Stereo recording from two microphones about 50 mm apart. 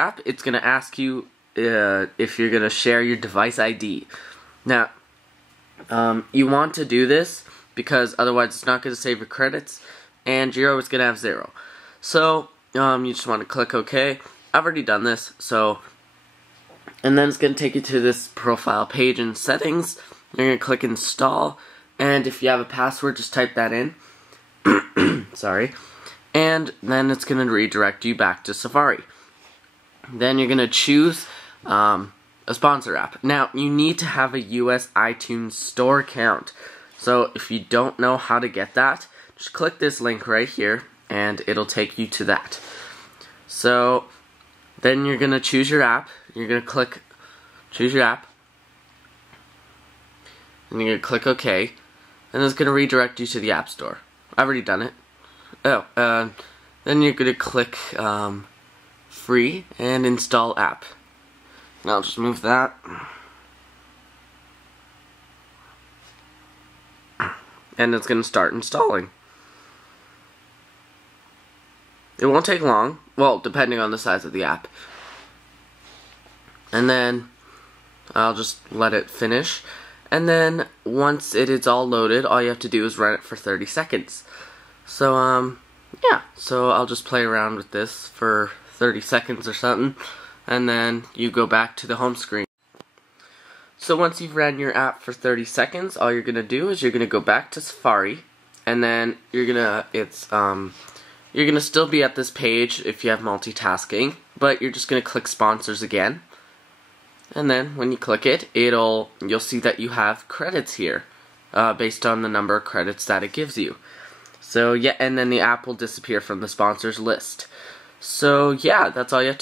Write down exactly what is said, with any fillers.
app, it's going to ask you uh, if you're going to share your device I D. Now, um, you want to do this because otherwise it's not going to save your credits, and you're always going to have zero. So, um, you just want to click OK. I've already done this, so, and then it's going to take you to this profile page in settings. You're going to click install, and if you have a password, just type that in. Sorry. And then it's going to redirect you back to Safari. Then you're going to choose um, a sponsor app. Now, you need to have a U S iTunes Store account. So if you don't know how to get that, just click this link right here, and it'll take you to that. So then you're going to choose your app. You're going to click choose your app. And you're going to click OK. And it's going to redirect you to the App Store. I've already done it. Oh, uh, then you're going to click um, free and install app. Now I'll just move that. And it's going to start installing. It won't take long, well, depending on the size of the app. And then I'll just let it finish. And then once it is all loaded, all you have to do is run it for thirty seconds. So, um, yeah, so I'll just play around with this for thirty seconds or something, and then you go back to the home screen. So once you've ran your app for thirty seconds, all you're going to do is you're going to go back to Safari, and then you're going to, it's, um, you're going to still be at this page if you have multitasking, but you're just going to click sponsors again. And then when you click it, it'll, you'll see that you have credits here, uh, based on the number of credits that it gives you. So yeah, and then the app will disappear from the sponsors list. So yeah, that's all you have to do.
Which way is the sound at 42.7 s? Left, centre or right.
Centre.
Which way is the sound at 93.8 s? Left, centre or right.
Centre.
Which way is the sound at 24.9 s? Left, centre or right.
Right.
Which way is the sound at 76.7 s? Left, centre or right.
Right.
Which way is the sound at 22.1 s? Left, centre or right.
Right.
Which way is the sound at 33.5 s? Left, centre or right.
Right.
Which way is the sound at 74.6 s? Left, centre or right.
Centre.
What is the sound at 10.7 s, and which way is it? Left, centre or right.
Speech, right.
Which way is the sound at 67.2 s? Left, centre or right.
Centre.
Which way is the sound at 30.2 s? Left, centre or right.
Centre.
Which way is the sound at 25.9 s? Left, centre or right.
Centre.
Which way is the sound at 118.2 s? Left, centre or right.
Centre.